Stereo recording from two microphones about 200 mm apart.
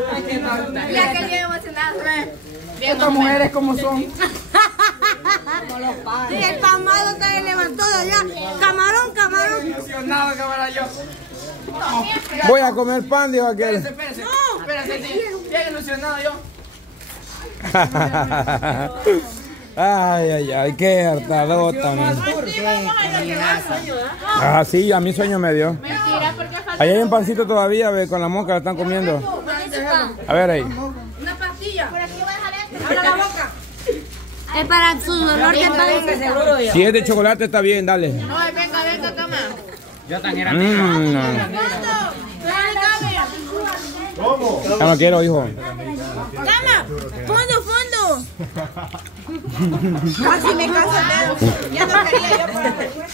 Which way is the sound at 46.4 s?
35° right (ahead or behind).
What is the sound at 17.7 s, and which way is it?
Speech, 15° left (ahead or behind).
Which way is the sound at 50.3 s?
45° right (ahead or behind).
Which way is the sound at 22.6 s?
30° right (ahead or behind).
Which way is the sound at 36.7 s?
40° left (ahead or behind).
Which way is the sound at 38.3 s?
70° left (ahead or behind).